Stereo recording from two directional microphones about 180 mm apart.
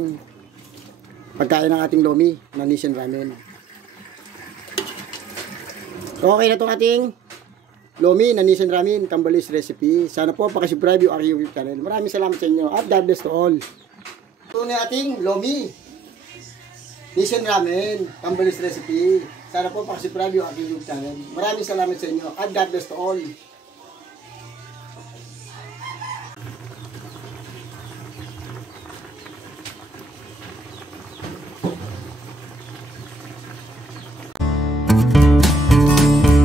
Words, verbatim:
pagkain ng ating lomi na Nissin ramen. So, okay na itong ating lomi na Nissin ramen Cambolis recipe. Sana po pakisubscribe yung aking YouTube channel. Maraming salamat sa inyo at God bless to all. Ito na ating lomi Nissin ramen Cambolis recipe. Sana po pakisubscribe yung aking YouTube channel. Maraming salamat sa inyo at God bless to all.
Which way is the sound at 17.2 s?
Centre (ahead or behind).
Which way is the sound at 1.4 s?
55° right (ahead or behind).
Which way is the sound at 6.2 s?
60° right (ahead or behind).